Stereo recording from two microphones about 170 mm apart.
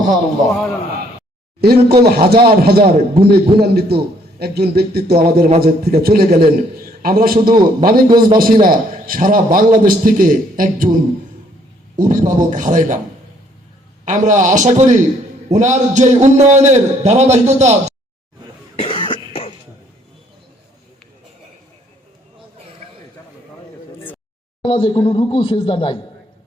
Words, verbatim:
এরকম হাজার হাজার গুণে গুণান্বিত একজন ব্যক্তিত্ব আমাদের মাঝে থেকে চলে গেলেন। আমরা শুধু মানিকগঞ্জবাসীরা সারা বাংলাদেশ থেকে একজন অভিভাবক হারাইলাম। আমরা আশা করি ওনার যে উন্নয়নের ধারাবাহিকতা কোনো রুকু সেজদা নাই।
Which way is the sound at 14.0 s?
45° right (ahead or behind).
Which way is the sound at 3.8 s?
70° right (ahead or behind).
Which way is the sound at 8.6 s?
55° right (ahead or behind).